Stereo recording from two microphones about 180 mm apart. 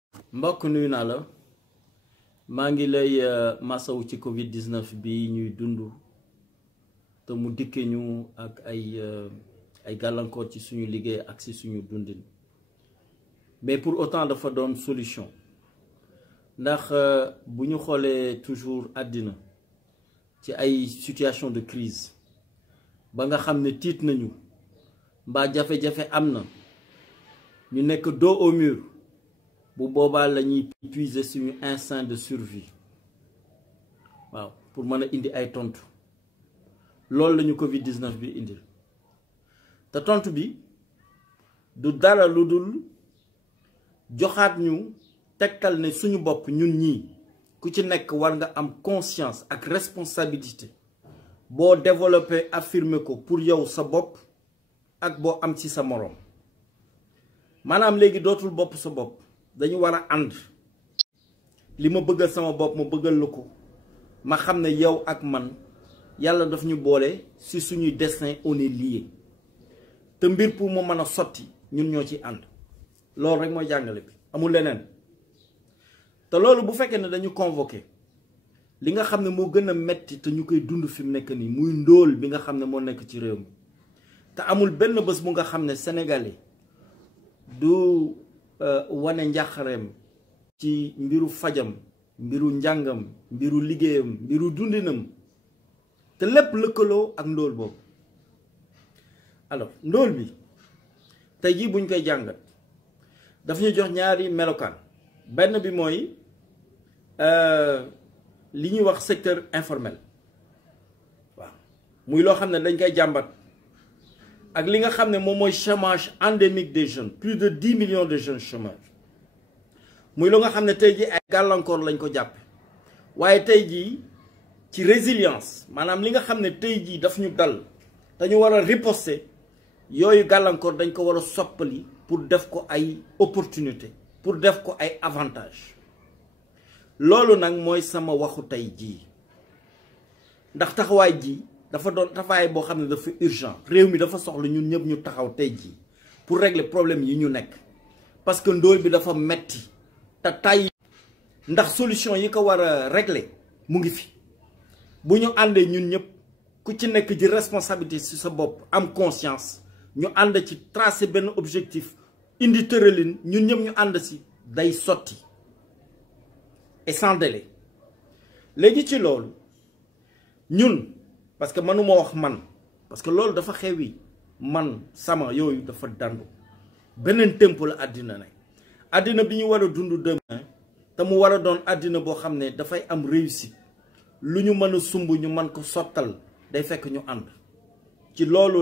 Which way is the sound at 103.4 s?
15° left (ahead or behind).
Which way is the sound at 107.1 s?
15° left (ahead or behind).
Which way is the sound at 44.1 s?
15° left (ahead or behind).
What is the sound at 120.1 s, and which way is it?
A man's voice, 15° left (ahead or behind).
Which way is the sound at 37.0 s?
15° left (ahead or behind).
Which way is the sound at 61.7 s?
15° left (ahead or behind).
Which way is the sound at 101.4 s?
15° left (ahead or behind).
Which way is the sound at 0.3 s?
20° left (ahead or behind).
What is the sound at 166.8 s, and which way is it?
A man's voice, 15° left (ahead or behind).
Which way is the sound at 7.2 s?
20° left (ahead or behind).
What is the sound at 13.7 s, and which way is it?
Speech, 15° left (ahead or behind).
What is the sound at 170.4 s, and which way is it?
A man's voice, 15° left (ahead or behind).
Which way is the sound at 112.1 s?
15° left (ahead or behind).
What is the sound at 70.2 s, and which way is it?
Speech, 15° left (ahead or behind).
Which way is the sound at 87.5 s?
15° left (ahead or behind).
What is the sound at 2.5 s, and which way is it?
Speech, 15° left (ahead or behind).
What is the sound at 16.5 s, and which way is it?
Speech, 20° left (ahead or behind).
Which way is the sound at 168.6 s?
15° left (ahead or behind).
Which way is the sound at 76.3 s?
15° left (ahead or behind).